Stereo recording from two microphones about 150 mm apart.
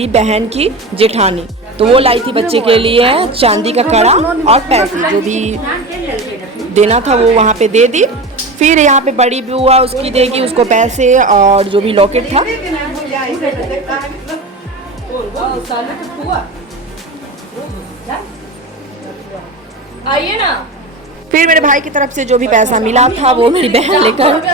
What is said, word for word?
बहन की जेठानी, तो वो लाई थी बच्चे के लिए चांदी का कड़ा और पैसे, जो भी देना था वो वहाँ पे दे दी। फिर यहाँ पे बड़ी बुआ उसकी देगी उसको पैसे और जो भी लॉकेट था। आइए ना। फिर मेरे भाई की तरफ से जो भी पैसा मिला था वो मेरी बहन लेकर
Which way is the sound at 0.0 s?
45° right (ahead or behind).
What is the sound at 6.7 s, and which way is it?
Speech, 50° right (ahead or behind).